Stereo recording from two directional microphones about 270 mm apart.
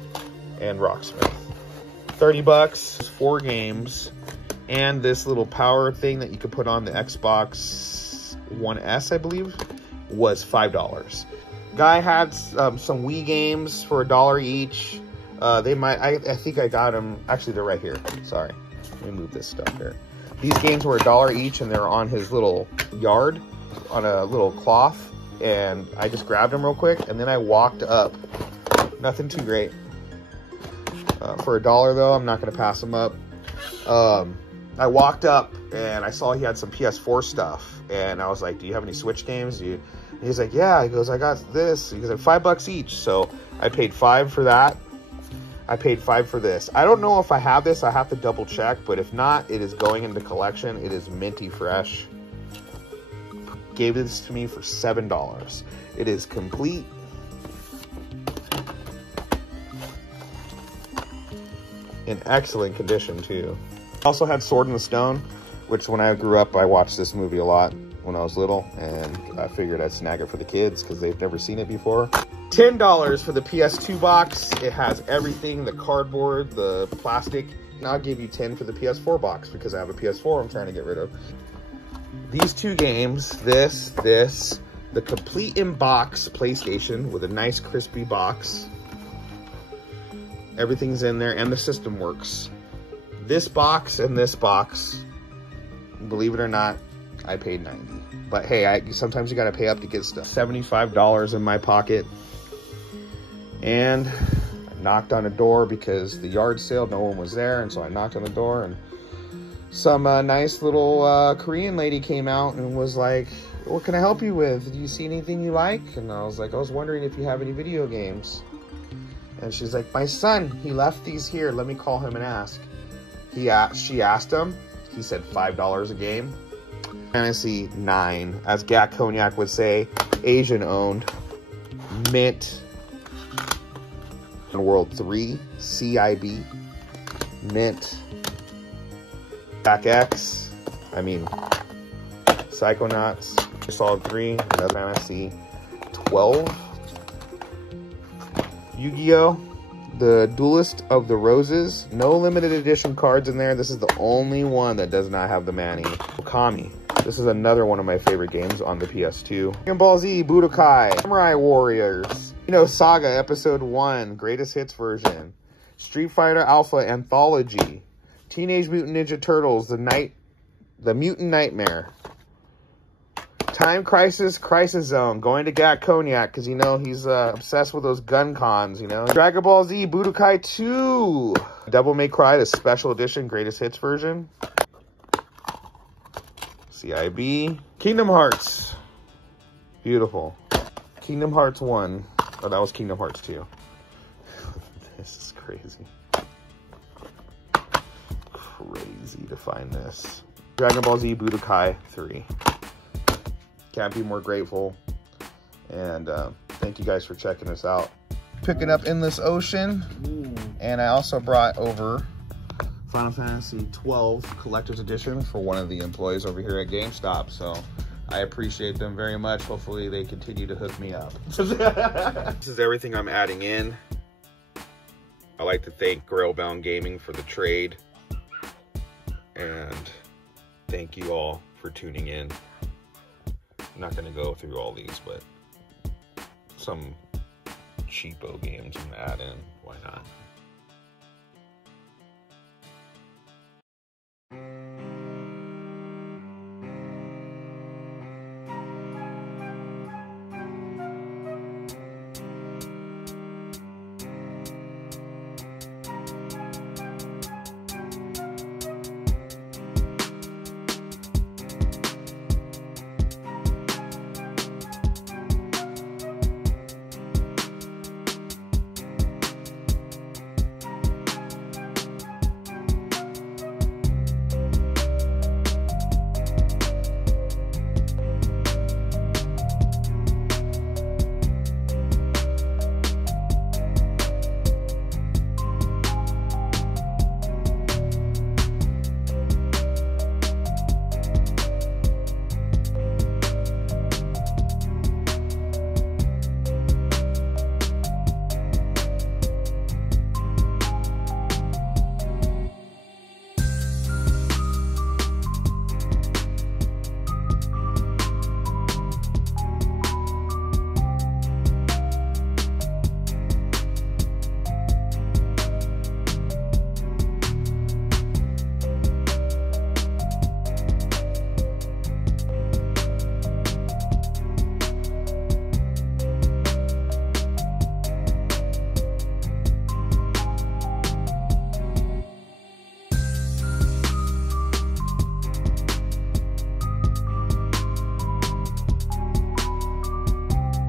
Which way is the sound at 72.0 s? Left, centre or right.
Centre.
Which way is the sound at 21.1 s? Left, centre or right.
Centre.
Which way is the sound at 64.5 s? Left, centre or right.
Centre.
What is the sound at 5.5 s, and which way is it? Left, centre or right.
Speech, centre.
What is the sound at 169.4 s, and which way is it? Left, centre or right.
Speech, left.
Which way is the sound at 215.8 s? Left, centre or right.
Centre.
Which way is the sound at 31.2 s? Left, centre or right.
Centre.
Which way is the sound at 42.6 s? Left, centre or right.
Left.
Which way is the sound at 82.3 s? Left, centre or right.
Centre.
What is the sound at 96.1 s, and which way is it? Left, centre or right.
Speech, centre.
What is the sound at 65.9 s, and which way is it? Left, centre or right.
Speech, centre.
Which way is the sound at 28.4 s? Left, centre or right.
Centre.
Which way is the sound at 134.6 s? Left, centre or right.
Centre.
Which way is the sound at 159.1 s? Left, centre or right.
Left.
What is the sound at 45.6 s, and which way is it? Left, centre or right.
Speech, centre.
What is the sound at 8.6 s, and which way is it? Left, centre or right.
Speech, centre.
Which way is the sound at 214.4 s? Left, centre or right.
Left.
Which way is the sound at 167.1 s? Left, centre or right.
Left.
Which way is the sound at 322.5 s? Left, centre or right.
Centre.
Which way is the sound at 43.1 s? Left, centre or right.
Centre.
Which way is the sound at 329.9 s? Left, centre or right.
Centre.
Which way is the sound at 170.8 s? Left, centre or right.
Centre.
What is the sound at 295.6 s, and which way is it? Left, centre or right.
Music, centre.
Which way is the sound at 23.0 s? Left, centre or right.
Centre.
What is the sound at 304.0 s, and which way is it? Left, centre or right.
Music, centre.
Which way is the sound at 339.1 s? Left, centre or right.
Centre.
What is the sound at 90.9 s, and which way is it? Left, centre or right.
Speech, centre.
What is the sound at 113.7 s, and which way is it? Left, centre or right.
Speech, centre.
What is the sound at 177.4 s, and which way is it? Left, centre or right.
Speech, left.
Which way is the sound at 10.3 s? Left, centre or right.
Centre.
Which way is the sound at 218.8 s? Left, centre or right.
Centre.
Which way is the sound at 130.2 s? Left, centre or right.
Left.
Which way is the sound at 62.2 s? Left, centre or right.
Centre.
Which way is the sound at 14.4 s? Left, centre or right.
Left.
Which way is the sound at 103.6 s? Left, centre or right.
Centre.